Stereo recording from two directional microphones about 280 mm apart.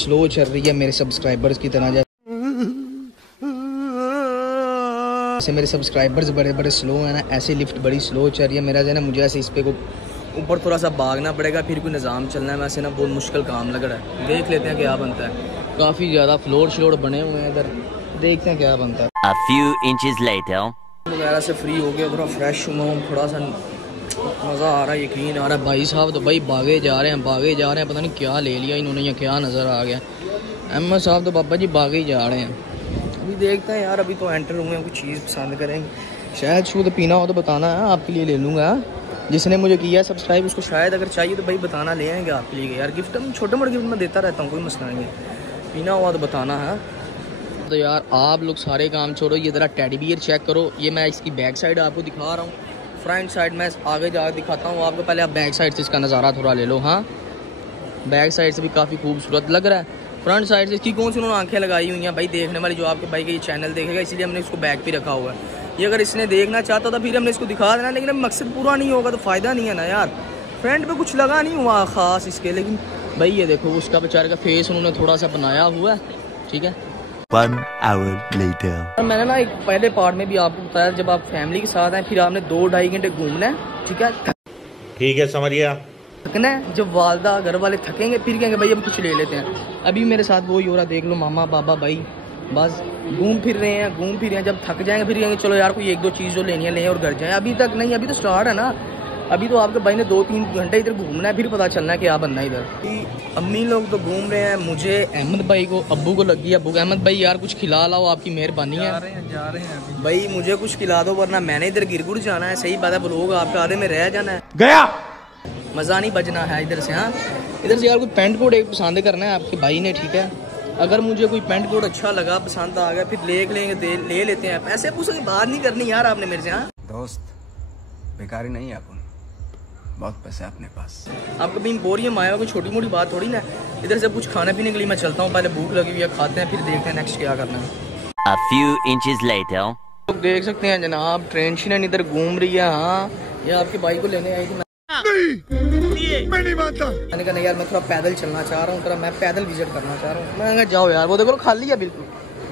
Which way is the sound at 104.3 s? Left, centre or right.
Centre.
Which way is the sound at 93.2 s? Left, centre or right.
Centre.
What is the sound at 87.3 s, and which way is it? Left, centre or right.
A man's voice, centre.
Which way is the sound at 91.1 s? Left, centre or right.
Left.